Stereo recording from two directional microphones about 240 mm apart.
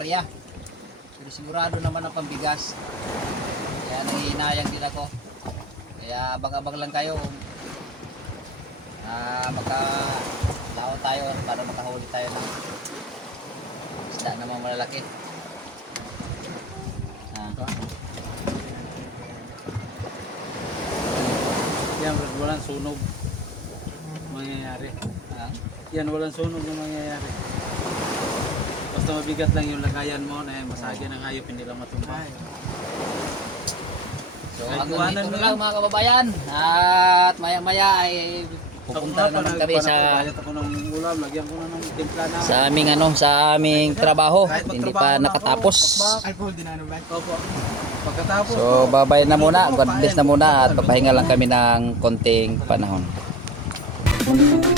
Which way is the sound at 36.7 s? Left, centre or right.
Centre.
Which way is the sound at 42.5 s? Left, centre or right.
Right.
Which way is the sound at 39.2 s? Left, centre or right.
Right.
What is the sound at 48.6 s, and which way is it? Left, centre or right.
A man's voice, centre.